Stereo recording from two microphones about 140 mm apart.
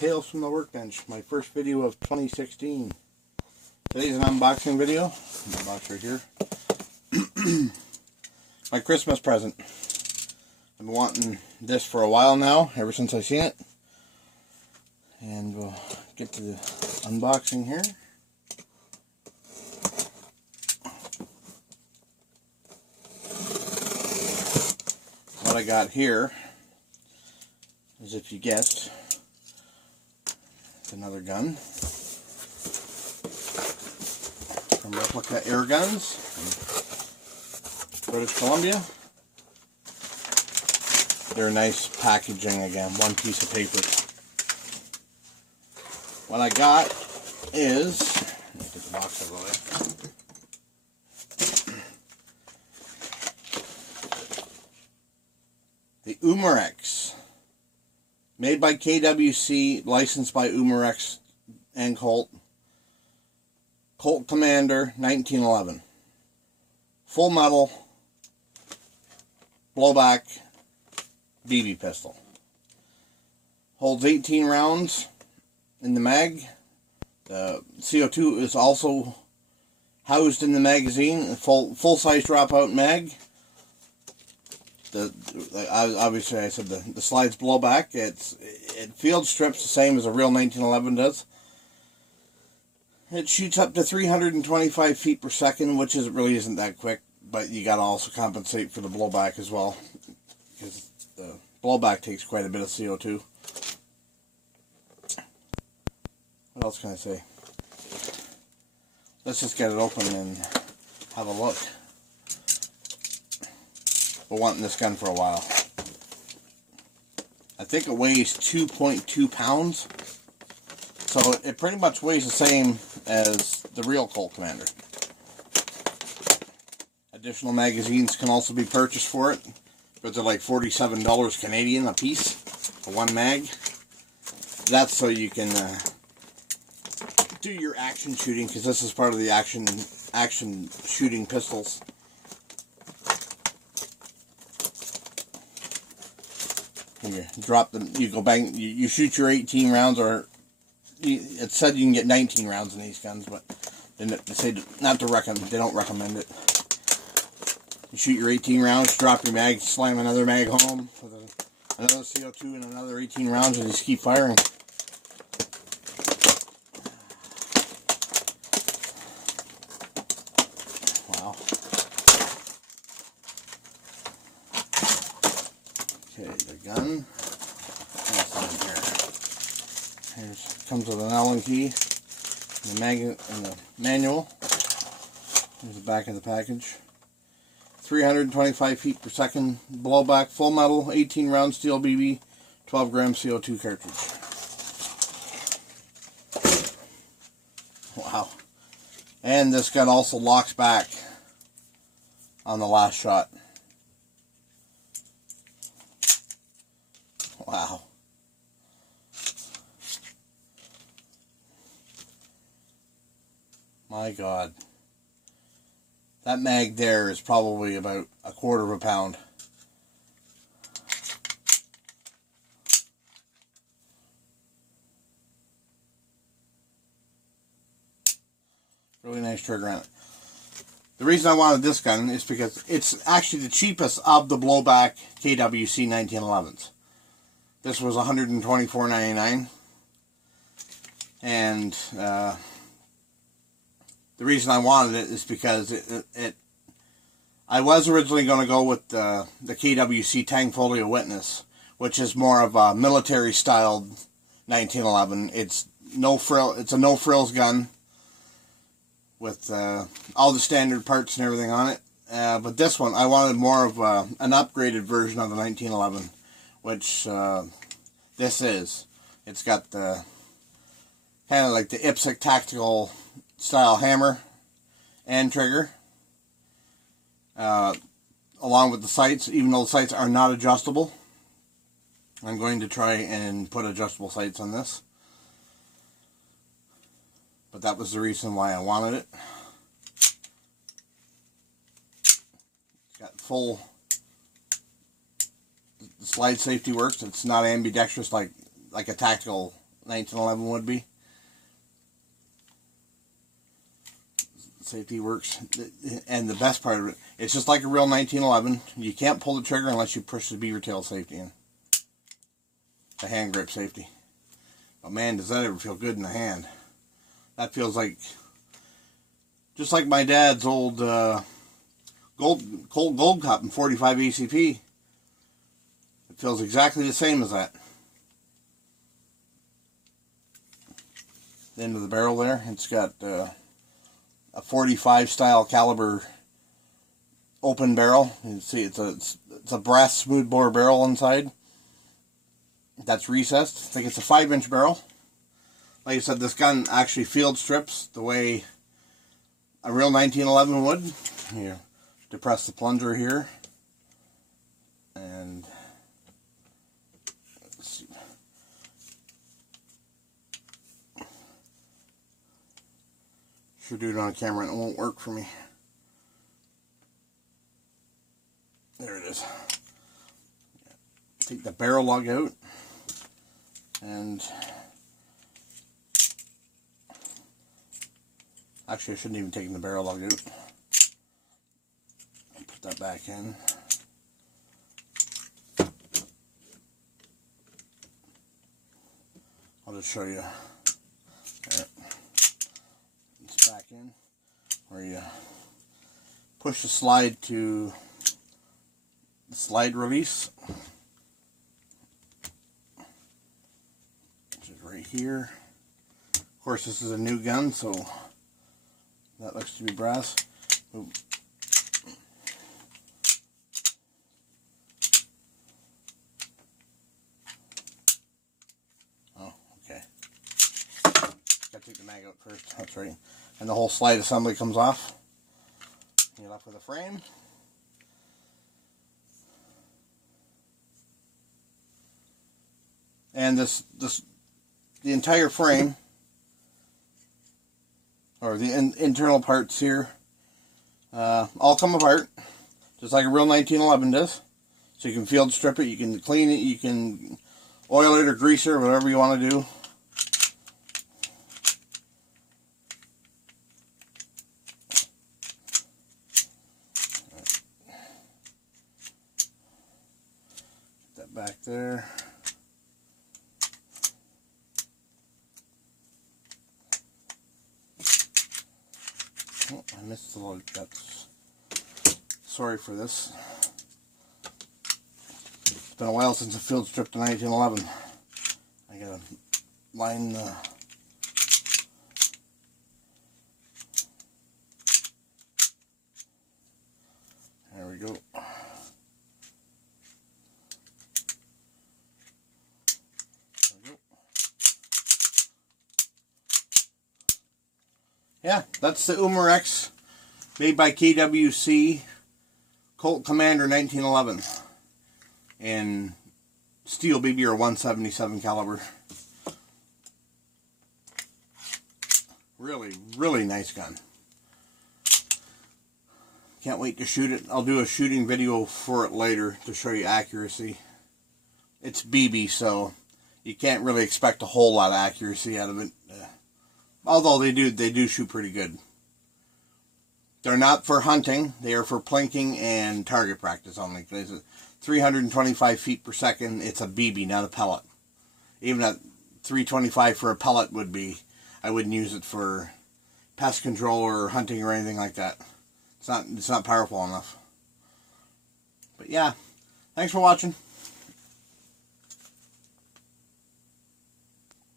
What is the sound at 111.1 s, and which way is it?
Speech, 40° left (ahead or behind).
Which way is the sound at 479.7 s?
35° left (ahead or behind).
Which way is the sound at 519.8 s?
25° left (ahead or behind).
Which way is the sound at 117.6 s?
40° left (ahead or behind).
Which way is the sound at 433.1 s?
35° left (ahead or behind).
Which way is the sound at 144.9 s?
5° left (ahead or behind).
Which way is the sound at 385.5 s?
10° left (ahead or behind).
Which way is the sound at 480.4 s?
15° left (ahead or behind).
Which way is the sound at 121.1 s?
45° left (ahead or behind).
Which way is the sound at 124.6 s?
5° left (ahead or behind).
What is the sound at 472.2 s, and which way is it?
Speech, 35° left (ahead or behind).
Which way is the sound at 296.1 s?
35° left (ahead or behind).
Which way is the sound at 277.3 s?
35° left (ahead or behind).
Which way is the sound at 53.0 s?
15° left (ahead or behind).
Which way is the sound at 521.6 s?
35° left (ahead or behind).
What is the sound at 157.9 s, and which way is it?
Speech, 40° left (ahead or behind).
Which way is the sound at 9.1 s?
45° left (ahead or behind).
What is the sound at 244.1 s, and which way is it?
Speech, 35° left (ahead or behind).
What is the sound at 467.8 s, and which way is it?
Scissors, 20° left (ahead or behind).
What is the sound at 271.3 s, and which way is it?
Speech, 40° left (ahead or behind).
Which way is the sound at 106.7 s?
45° left (ahead or behind).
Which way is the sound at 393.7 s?
30° left (ahead or behind).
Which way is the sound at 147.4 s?
40° left (ahead or behind).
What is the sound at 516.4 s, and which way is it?
Speech, 35° left (ahead or behind).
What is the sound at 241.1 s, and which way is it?
Speech, 40° left (ahead or behind).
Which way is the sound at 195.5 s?
75° left (ahead or behind).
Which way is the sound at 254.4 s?
40° left (ahead or behind).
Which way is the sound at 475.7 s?
35° left (ahead or behind).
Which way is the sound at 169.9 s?
10° left (ahead or behind).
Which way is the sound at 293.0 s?
35° left (ahead or behind).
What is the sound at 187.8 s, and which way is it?
Speech, 40° left (ahead or behind).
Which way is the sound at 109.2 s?
40° left (ahead or behind).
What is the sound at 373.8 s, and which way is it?
Speech, 35° left (ahead or behind).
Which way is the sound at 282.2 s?
35° left (ahead or behind).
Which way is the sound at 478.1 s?
10° left (ahead or behind).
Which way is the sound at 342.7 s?
40° left (ahead or behind).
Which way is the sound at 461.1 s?
35° left (ahead or behind).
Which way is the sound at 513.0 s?
35° left (ahead or behind).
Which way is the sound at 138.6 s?
45° left (ahead or behind).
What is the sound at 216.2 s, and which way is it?
Speech, 40° left (ahead or behind).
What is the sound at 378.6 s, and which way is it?
Speech, 35° left (ahead or behind).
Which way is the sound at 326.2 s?
35° left (ahead or behind).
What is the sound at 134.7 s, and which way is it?
Speech, 45° left (ahead or behind).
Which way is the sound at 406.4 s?
30° left (ahead or behind).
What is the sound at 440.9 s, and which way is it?
Speech, 35° left (ahead or behind).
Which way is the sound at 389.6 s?
30° left (ahead or behind).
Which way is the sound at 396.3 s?
35° left (ahead or behind).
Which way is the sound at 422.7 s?
35° left (ahead or behind).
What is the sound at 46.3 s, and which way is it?
Speech, 50° left (ahead or behind).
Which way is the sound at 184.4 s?
20° left (ahead or behind).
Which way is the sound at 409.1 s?
35° left (ahead or behind).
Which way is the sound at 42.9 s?
30° left (ahead or behind).